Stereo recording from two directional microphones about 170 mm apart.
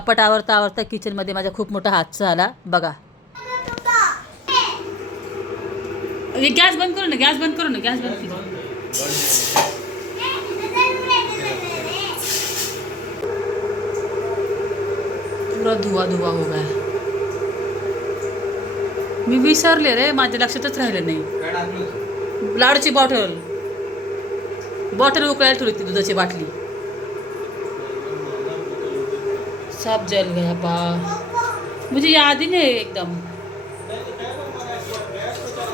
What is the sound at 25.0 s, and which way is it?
A woman's voice, 15° right (ahead or behind).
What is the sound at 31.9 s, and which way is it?
A woman's voice, 5° right (ahead or behind).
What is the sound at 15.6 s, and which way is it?
A man's voice, 15° right (ahead or behind).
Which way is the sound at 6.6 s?
Centre (ahead or behind).